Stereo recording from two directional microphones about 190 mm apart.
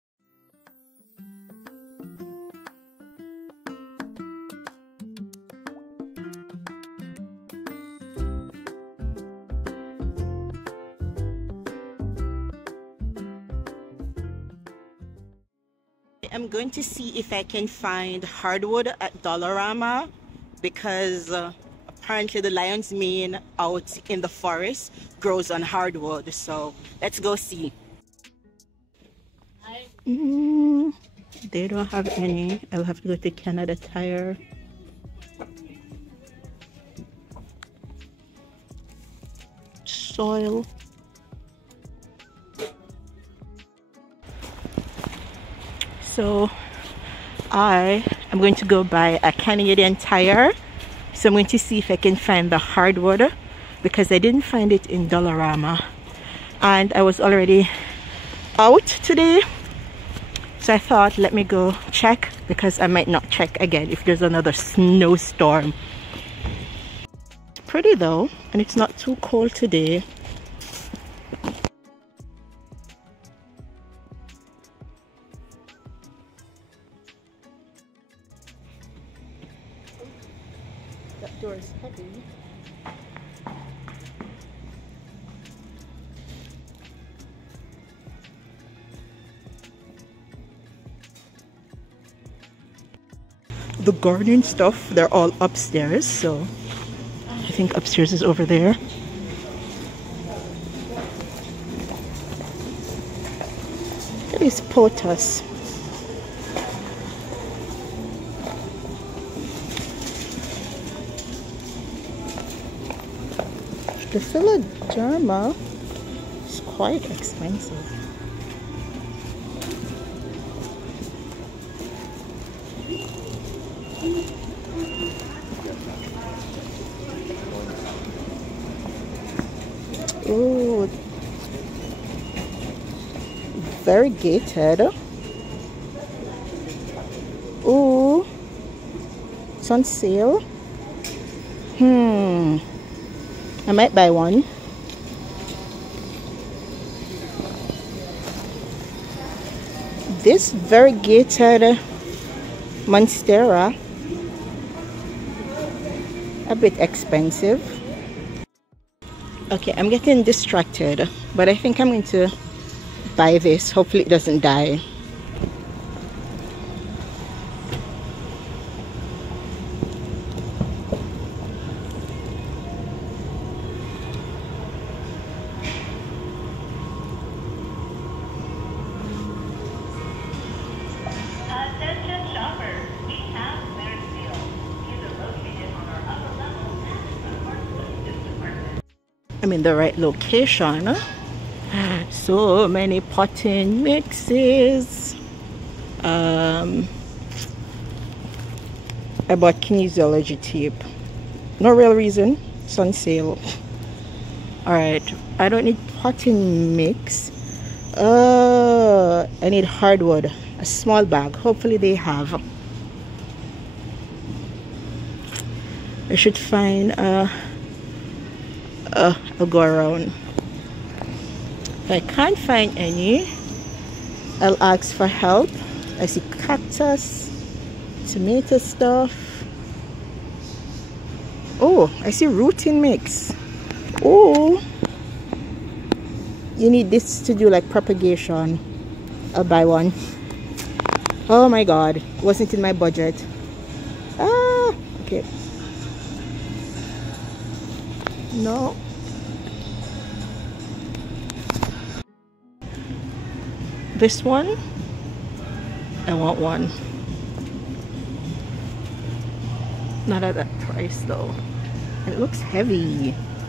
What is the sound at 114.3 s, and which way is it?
Speech, 20° left (ahead or behind).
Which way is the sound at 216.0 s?
20° left (ahead or behind).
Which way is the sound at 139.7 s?
5° right (ahead or behind).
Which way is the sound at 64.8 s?
10° left (ahead or behind).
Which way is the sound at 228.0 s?
25° left (ahead or behind).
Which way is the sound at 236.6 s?
Centre (ahead or behind).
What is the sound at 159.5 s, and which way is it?
Speech, 5° left (ahead or behind).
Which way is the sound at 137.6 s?
10° right (ahead or behind).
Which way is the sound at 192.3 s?
10° left (ahead or behind).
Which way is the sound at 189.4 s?
15° left (ahead or behind).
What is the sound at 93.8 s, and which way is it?
Speech, 10° left (ahead or behind).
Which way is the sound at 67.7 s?
5° left (ahead or behind).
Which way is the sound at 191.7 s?
10° left (ahead or behind).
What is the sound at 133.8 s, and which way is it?
Speech, 10° left (ahead or behind).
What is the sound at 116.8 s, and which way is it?
Speech, centre (ahead or behind).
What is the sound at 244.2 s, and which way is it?
Owl, 15° left (ahead or behind).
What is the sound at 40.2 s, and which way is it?
Speech, 10° right (ahead or behind).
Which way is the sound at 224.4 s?
20° left (ahead or behind).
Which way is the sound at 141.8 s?
Centre (ahead or behind).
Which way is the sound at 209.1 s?
5° right (ahead or behind).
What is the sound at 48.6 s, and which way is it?
Speech, 5° left (ahead or behind).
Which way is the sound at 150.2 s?
10° left (ahead or behind).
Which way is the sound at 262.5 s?
15° left (ahead or behind).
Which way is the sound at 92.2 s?
Centre (ahead or behind).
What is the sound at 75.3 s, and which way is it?
Music, centre (ahead or behind).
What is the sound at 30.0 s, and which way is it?
Speech, 15° left (ahead or behind).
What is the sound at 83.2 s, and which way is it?
Clip-clop, 10° left (ahead or behind).